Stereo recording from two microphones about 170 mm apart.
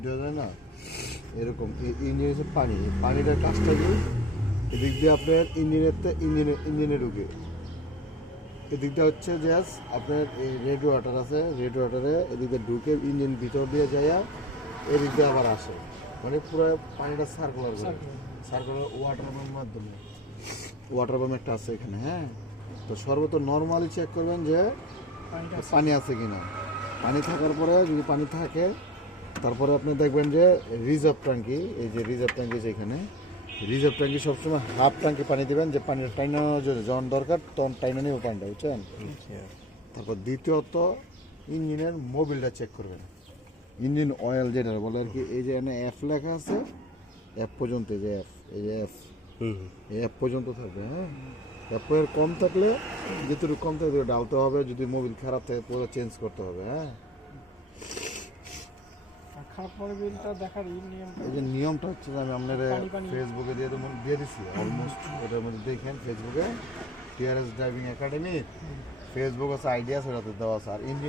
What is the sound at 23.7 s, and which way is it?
Speech, 60° left (ahead or behind).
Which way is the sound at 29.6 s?
60° left (ahead or behind).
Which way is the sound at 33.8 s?
60° left (ahead or behind).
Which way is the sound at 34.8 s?
40° left (ahead or behind).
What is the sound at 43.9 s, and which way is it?
Speech, 45° left (ahead or behind).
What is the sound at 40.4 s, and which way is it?
Speech, 65° left (ahead or behind).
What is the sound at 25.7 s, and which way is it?
Speech, 60° left (ahead or behind).